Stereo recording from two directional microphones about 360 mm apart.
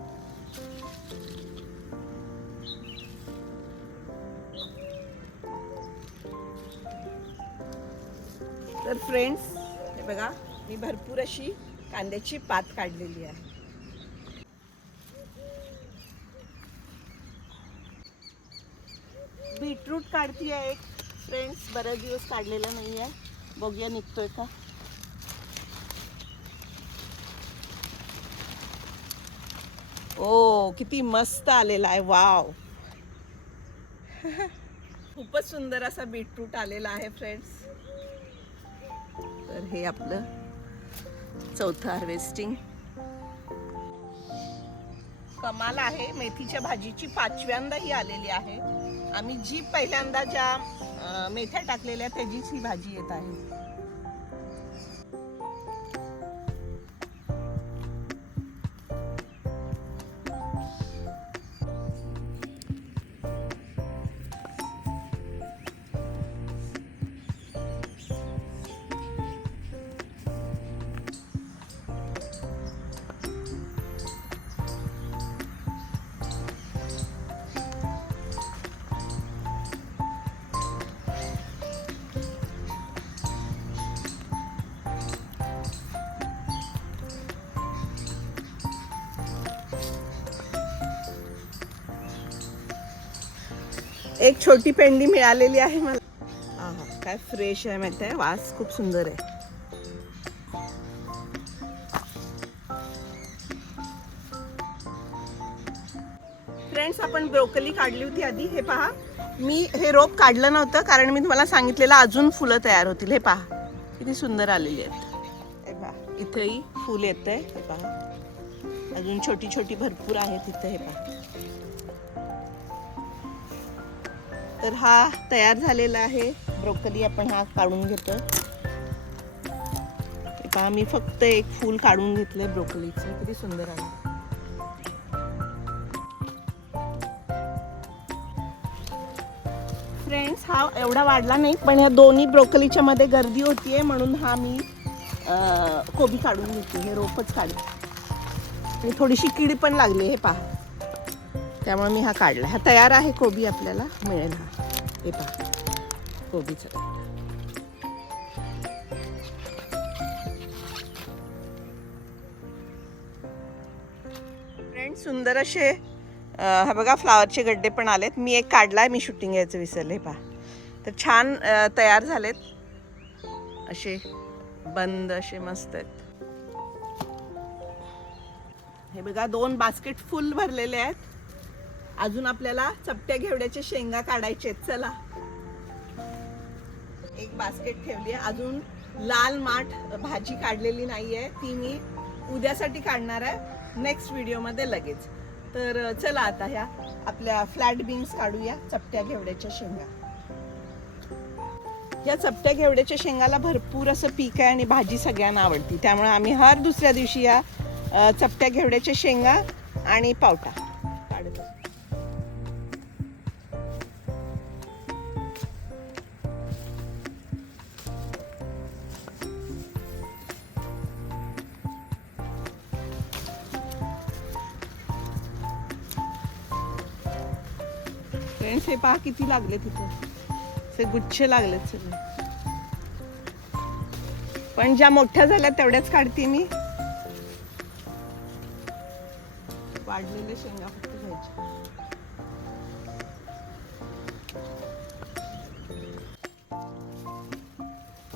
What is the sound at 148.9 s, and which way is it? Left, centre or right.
Speech, centre.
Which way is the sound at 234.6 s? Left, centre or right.
Left.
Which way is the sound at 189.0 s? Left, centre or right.
Centre.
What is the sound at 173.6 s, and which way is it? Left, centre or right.
Speech, centre.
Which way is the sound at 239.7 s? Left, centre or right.
Centre.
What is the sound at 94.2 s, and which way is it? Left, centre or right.
A woman's voice, centre.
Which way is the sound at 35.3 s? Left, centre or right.
Centre.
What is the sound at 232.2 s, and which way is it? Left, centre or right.
Music, centre.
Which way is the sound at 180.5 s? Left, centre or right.
Centre.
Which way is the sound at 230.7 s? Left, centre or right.
Left.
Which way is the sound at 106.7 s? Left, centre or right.
Centre.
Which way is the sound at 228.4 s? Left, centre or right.
Centre.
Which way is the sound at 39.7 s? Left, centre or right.
Centre.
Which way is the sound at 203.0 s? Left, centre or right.
Centre.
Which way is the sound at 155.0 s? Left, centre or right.
Centre.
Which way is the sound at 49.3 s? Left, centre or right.
Left.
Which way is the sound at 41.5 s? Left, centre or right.
Centre.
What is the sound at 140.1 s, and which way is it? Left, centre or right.
Speech, centre.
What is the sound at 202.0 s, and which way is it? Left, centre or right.
A woman's voice, centre.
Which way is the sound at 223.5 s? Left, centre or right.
Centre.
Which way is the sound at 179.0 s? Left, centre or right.
Centre.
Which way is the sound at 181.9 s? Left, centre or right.
Centre.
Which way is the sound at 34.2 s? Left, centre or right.
Left.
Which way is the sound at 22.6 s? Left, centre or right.
Centre.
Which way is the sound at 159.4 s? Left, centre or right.
Centre.